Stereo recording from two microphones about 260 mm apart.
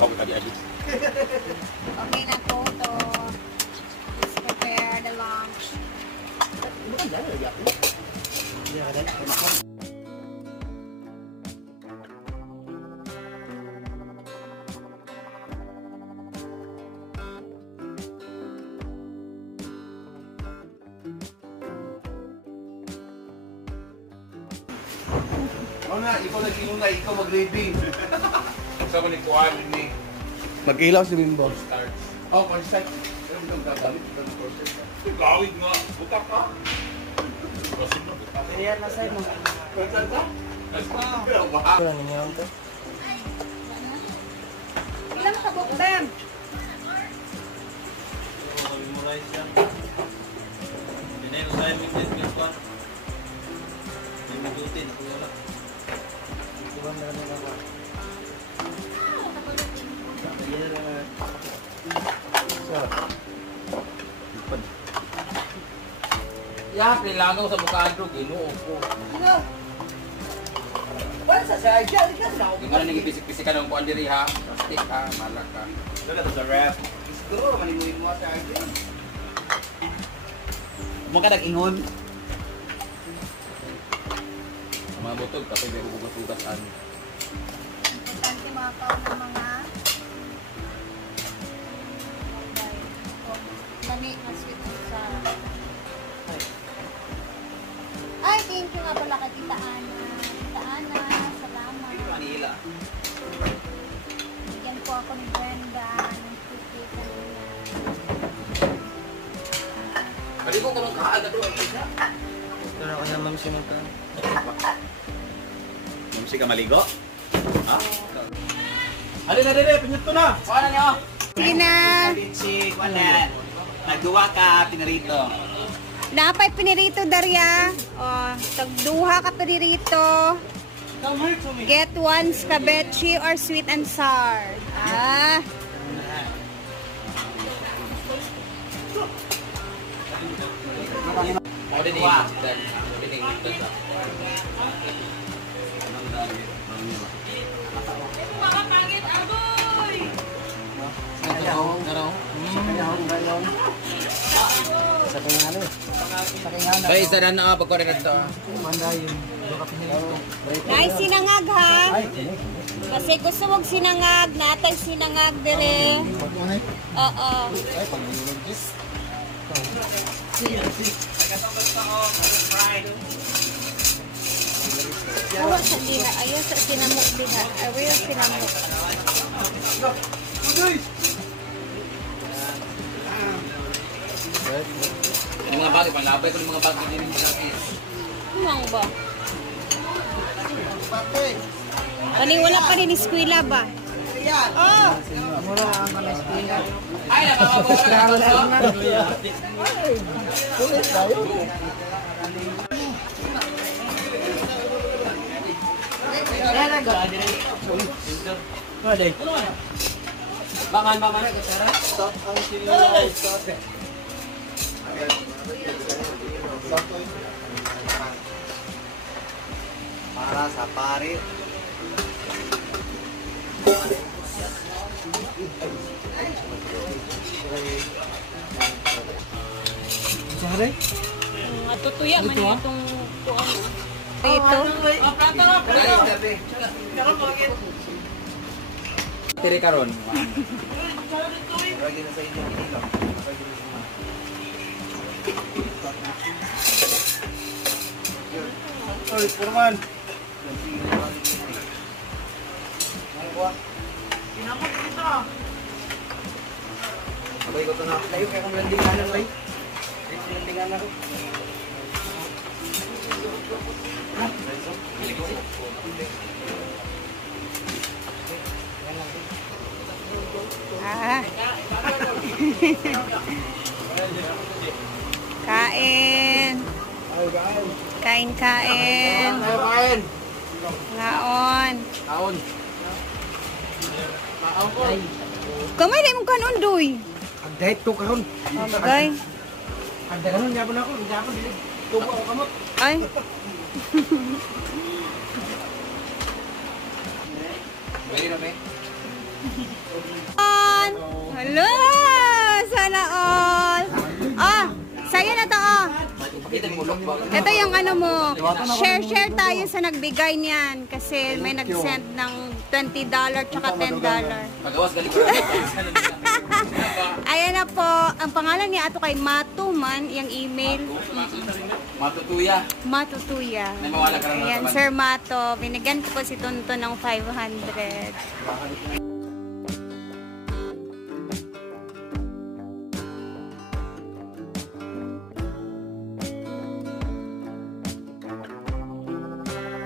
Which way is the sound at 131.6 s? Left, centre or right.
Centre.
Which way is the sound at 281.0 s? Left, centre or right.
Centre.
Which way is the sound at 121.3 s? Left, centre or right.
Centre.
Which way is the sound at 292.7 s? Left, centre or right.
Centre.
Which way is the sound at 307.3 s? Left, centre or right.
Centre.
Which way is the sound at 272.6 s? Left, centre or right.
Centre.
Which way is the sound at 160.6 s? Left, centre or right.
Right.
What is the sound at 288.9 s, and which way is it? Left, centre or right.
Speech, centre.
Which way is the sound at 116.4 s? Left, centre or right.
Right.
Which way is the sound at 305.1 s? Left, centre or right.
Centre.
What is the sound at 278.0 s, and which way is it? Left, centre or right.
Speech, centre.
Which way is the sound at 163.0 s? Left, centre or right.
Right.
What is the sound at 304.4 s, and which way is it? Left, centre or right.
Music, centre.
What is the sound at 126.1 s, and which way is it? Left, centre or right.
A woman's voice, centre.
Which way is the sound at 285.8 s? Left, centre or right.
Centre.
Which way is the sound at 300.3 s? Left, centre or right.
Centre.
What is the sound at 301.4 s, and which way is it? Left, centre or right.
Baby cry, centre.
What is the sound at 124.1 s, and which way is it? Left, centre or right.
Speech, left.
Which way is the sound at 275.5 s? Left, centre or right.
Centre.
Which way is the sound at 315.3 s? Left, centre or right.
Centre.